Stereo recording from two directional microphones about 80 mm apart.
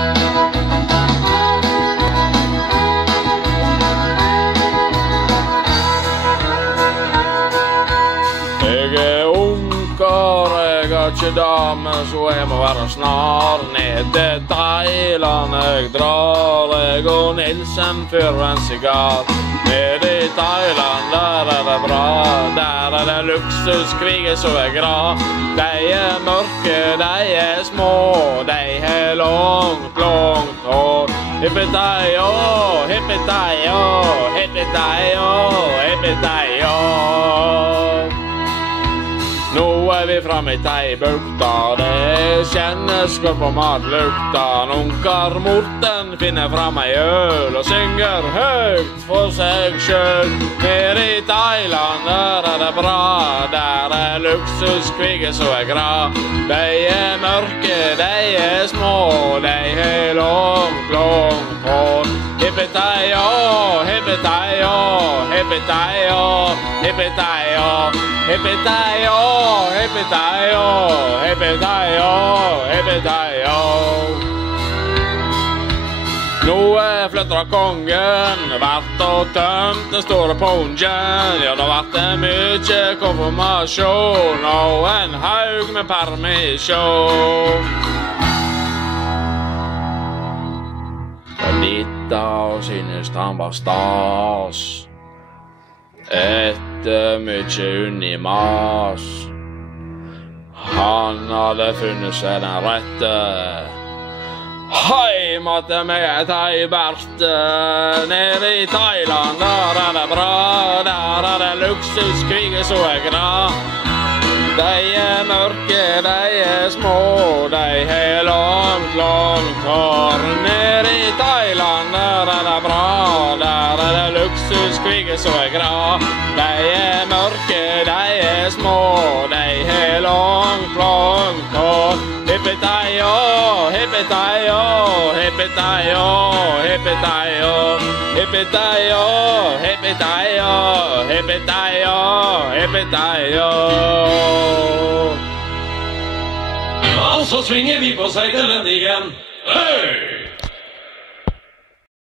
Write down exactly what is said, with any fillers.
Ikke da, men så jeg må være snar ned til Thailand. Jeg drar, jeg og Nilsen fyrer en sigar. Ned i Thailand, der er det bra. Der er det luksuskriger så er gra. De er mørke, de er små. De har langt, langt hår. Hippie-thai-o, hippie-thai-o, hippie-thai-o, hippie-thai-o. Nå er vi framme i Thaibukta, det kjennes godt på matlukta. Onkar Morten finner fram ei øl og synger høyt for seg sjøl. Nede i Thailand, der er det bra, der er luksuskriger så er gra. De er mørke, de er små, de har langt, langt hår. Hippie-thai-o, hippie-thai-o, hippie-thai-o, hippie-thai-o, hippie-thai-o, hippie-thai-o, hippie-thai-o, hippie-thai-o. Nå er flytter kongen, vært og tømt den store pungen. Ja, det har vært mye konfirmasjon og en haug med permisjon. Litta og synes han var stas. Etter mye unni mas. Han hadde funnet seg den rette. Heim til meg et Thai-Berte. Nede i Thailand, der er det bra. Der er det luksuskriger så er gra. De er mørke, de er små. De har langt, langt hår. Nede i Thailand, der er det bra. Der er det luksuskriger så er gra. De er mørke, de er små. De har langt, langt hår. Hippie-thai-o, hippie-thai-o, hippie-thai-o, hippie-thai-o, hippie-thai-o, hippie-thai-o, hippie-thai-o, hippie-thai-o. Ja, så svinger vi på seidelen igjen. Hei!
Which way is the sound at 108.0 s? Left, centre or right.
Right.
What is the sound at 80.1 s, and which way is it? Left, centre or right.
Music, centre.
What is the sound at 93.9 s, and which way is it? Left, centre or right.
Speech, centre.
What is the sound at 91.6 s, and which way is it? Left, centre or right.
Music, centre.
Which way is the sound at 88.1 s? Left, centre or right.
Centre.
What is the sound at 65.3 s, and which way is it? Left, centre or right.
Music, centre.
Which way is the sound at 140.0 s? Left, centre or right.
Centre.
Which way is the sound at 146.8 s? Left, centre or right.
Centre.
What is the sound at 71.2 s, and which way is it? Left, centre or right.
Speech, centre.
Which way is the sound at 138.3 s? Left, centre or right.
Centre.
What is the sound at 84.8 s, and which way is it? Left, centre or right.
Music, centre.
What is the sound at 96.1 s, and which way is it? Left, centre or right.
Speech, centre.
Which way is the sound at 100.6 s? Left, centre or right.
Centre.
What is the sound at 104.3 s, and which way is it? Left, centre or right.
Speech, centre.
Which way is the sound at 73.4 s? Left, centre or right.
Centre.